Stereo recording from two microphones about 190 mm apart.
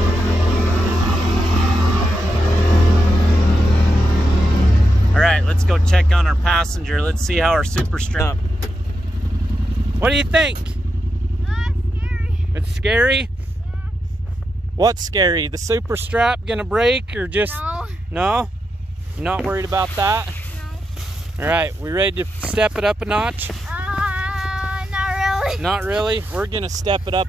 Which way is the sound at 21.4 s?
10° right (ahead or behind).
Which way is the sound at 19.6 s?
15° right (ahead or behind).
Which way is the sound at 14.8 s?
20° right (ahead or behind).